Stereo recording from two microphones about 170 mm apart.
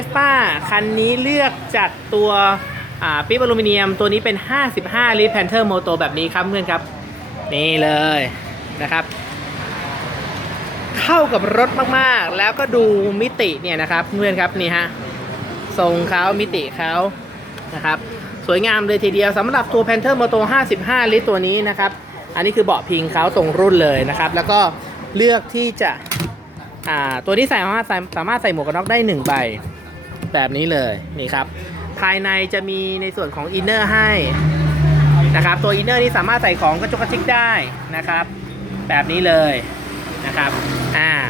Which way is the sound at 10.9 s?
5° left (ahead or behind).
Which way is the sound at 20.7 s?
Centre (ahead or behind).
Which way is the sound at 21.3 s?
15° right (ahead or behind).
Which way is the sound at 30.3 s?
25° right (ahead or behind).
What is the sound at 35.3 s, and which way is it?
Speech, 15° right (ahead or behind).